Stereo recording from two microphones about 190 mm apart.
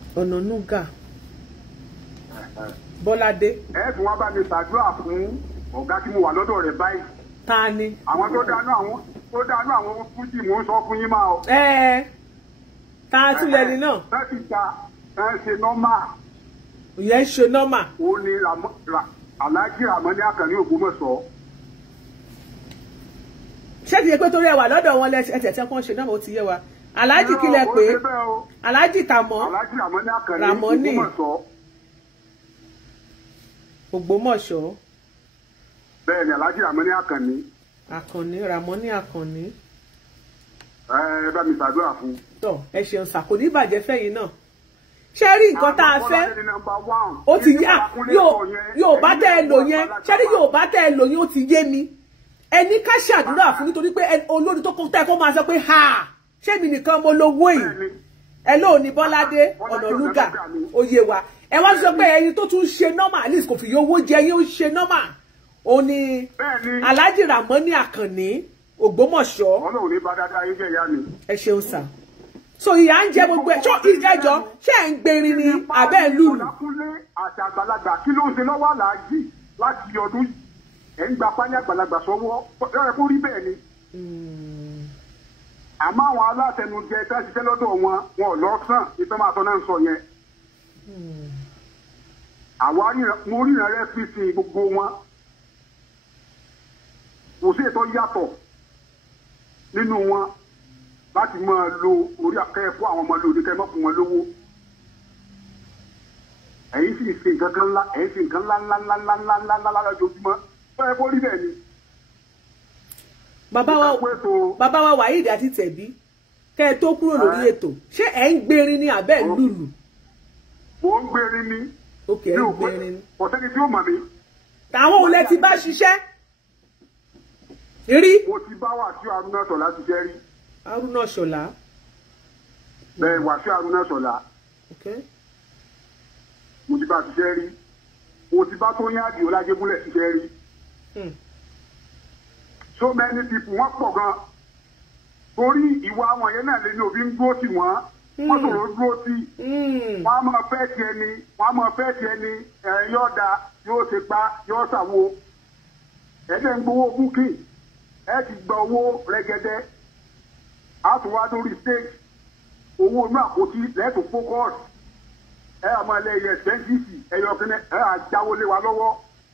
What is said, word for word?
Ononuga. Bọ́ládé. Ẹ tún wá bá mi ṣàdúrà fún ọ̀gá tí mo wà lọ́dọ̀ rẹ̀ báyìí. Ta ni? Àwọn tó dáná àwọn tó dáná àwọn fújì mò ń sọ fún yín máa o. Ẹ ta tún lẹni náà. Ẹ ti ta ẹ ṣe nọ́mà. Ìyẹn ṣe nọ́mà. Ó ní Aláàjì Ràmọ́ní Àkànní Ògbómọ̀ṣọ́. Ṣé ti yẹ pé torí ẹ wà lọ́dọ̀ wọn lẹ́sẹ̀ ẹ̀tẹ̀ kan ṣe nọ́mà ó ti yé wa. Aláàjì kílẹ̀ pé Aláàjì Tàmọ́. Aláàjì Ràmọ́ní Àkànní Ògbómọ̀ṣọ́. Ògbómọ̀ṣọ́. Bẹ́ẹ̀ ni Aláàjì Ràmọ́ní Àkànní. Àkànní Ràmọ́ní Àkànní. Ẹ bá mi ṣàdúrà fún. Tọ́ ẹ ṣeun sàkó ní ìbàjẹ́ fẹ́yìn náà. Ṣé rí nǹkan tá a fẹ́? Ó ti yá yóò bá tẹ́ ẹ lò yẹn. Ṣé rí yóò bá tẹ́ ẹ lò yẹn ó ti yé mi. Ẹni ká ṣàdúrà fún nítorí pé olórí tó kọ́ tẹ́ kó máa sọ pé ha ṣé mi nìkan mo lówó yìí. Ẹ lóò ní Bọ́ládé Ọ̀nàlúgà oyè wa. Ẹ wá sọ pé ẹyin tó tún ṣe normal at least kò fi owó jẹ yín ó ṣe normal. Ó ní Aláàjì Ràmọ́ní Àkànní Ògbómọ̀ṣọ́. Ọlọ́run ní bá dáadáa yín jẹ́ ìyá mi. Ẹ ṣeun sà. So ìyá ń jẹ gbogbo ẹ̀ ṣó ìjẹ́jọ́ ṣé ẹ̀ ń gbèrin ni àbẹ́ ẹ̀ lùlù. Ọlákúnlé àti àgbàlagbà kí ló ń ṣe lọ́wọ́ Aláàjì láti ọdún yìí ẹ̀ ń gba pálí àgbàlagbà sọ́wọ́ yọ̀rẹ̀ kó rí bẹ́ẹ̀ ni. Àmọ́ àwọn alátẹnujẹ tá a ṣiṣẹ́ lọ́dọ̀ wọn wọn ò lọ́sàn ìfẹ́ máa tọ́ náà ń sọ yẹn. Àwa mo rí ìrìn rẹ̀ fi sin gbogbo wọn. Kò sí ètò yàtọ̀ nínú wọn láti máa lo orí akẹ́kọ̀ọ́ àwọn ọmọ lóde kẹ́ mọ́ fún wọn lówó. Ẹ̀yin sì ṣe nǹkan ńlá ẹ̀yin sì nǹkan ńlá ńlá ńlá ńlá ńlá ńlá ńlá lójoojúmọ́. Bẹ́ẹ̀ kó rí bẹ́ẹ̀ ni. Bàbá wa bàbá wa Wàhídì àti Tẹ̀bí kẹ́ ẹ tó kúrò lórí ètò ṣé ẹ̀ ń gbèrin ni àbẹ́ lùlù? Mo ń gbèrin ni. Ok ẹ̀ ń gbèrin ni. Kò sẹ́ni tí ó mọ̀ mi. Àwọn olè ti bá ṣiṣẹ́ rí. Mo ti bá Wàsíù Haruna Ṣọlá ṣiṣẹ́ rí. Haruna Ṣọlá. Bẹ́ẹ̀ Wàsíù Haruna Ṣọlá. Ok. Mo ti bá ṣiṣẹ́ rí. Mo ti bá Tóyìn Àdìó Lájẹgúnlẹ̀ ṣiṣẹ́ rí. Hmm. So many people wọ́n pọ̀ gan. Torí ìwà àwọn yẹn náà lè ní òbí ń dúró tì wọ́n. Wọ́n sọ̀rọ̀ dúró tì. Wọ́n á máa fẹ́ tiẹ̀ ni. Wọ́n á máa fẹ́ tiẹ̀ ni. Ẹ̀ yóò da yóò ṣe pa yóò ṣàwo. Ẹ̀jẹ̀ ń gbowó búkì. Ẹ ti gba owó rẹ́gẹ́dẹ́. A tún wá lórí stage. Owó inú àpótí lẹ́tọ̀ focus. Ẹ àmọ́ ilé ẹ̀yẹ expensive ẹ̀yọ kínní ẹ̀ àjáwó lé wa lọ́wọ́.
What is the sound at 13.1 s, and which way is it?
A man's voice, 10° left (ahead or behind).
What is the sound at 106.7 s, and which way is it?
Speech, 15° left (ahead or behind).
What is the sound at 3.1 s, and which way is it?
A man's voice, 10° left (ahead or behind).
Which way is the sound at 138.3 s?
5° left (ahead or behind).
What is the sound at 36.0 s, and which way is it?
Speech, 10° left (ahead or behind).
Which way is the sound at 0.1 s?
10° left (ahead or behind).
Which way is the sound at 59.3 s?
Centre (ahead or behind).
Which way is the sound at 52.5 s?
10° left (ahead or behind).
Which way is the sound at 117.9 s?
10° left (ahead or behind).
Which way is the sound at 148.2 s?
15° left (ahead or behind).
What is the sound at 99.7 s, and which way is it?
A man's voice, 10° left (ahead or behind).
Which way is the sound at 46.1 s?
10° left (ahead or behind).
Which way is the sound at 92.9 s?
10° left (ahead or behind).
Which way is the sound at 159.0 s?
10° left (ahead or behind).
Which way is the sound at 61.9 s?
15° left (ahead or behind).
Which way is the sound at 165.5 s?
10° left (ahead or behind).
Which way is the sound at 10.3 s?
10° left (ahead or behind).